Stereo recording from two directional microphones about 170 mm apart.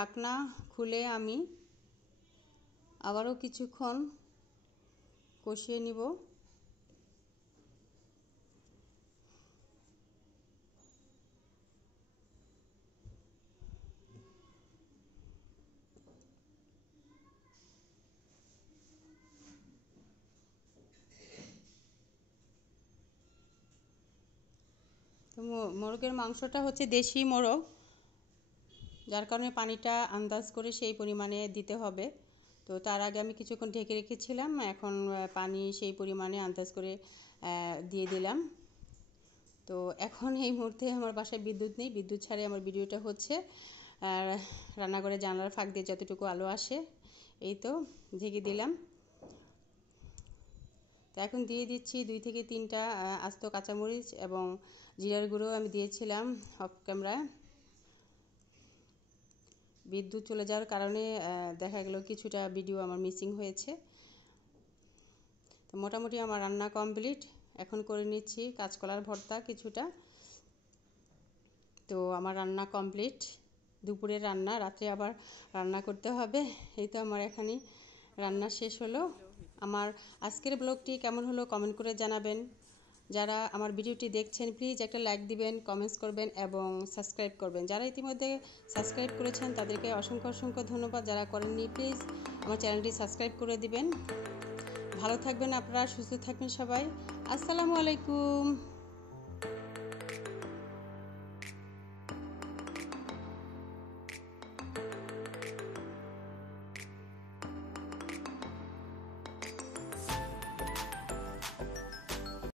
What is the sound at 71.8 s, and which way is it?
Speech, 25° left (ahead or behind).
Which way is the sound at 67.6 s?
25° left (ahead or behind).